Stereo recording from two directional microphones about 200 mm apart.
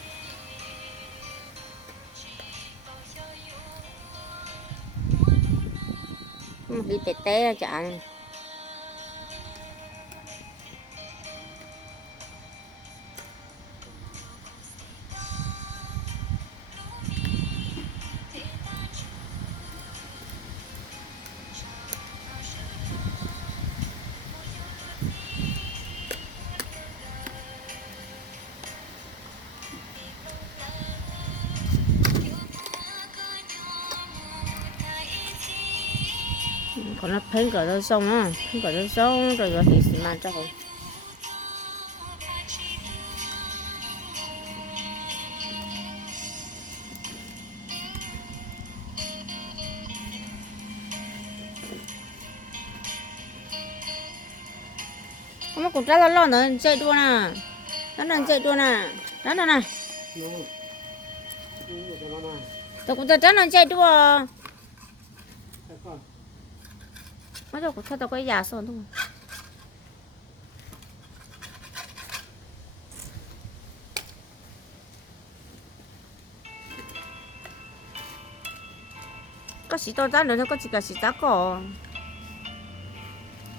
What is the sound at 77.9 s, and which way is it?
Music, 35° right (ahead or behind).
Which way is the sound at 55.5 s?
Centre (ahead or behind).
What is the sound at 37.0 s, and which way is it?
Speech, 20° left (ahead or behind).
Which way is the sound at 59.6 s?
45° right (ahead or behind).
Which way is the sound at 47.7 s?
40° right (ahead or behind).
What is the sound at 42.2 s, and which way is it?
Music, 40° right (ahead or behind).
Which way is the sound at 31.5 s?
40° right (ahead or behind).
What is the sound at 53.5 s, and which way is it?
Jingle bell, 40° right (ahead or behind).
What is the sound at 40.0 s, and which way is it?
Speech, 20° left (ahead or behind).